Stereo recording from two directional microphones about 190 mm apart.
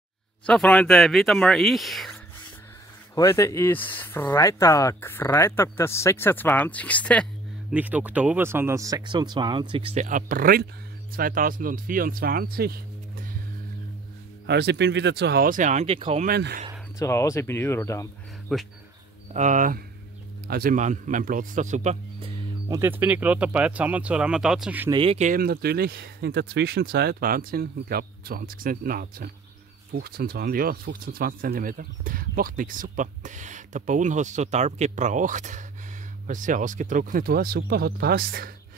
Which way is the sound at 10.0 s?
45° right (ahead or behind).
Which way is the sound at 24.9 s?
30° right (ahead or behind).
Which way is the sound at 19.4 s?
45° right (ahead or behind).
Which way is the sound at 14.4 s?
65° right (ahead or behind).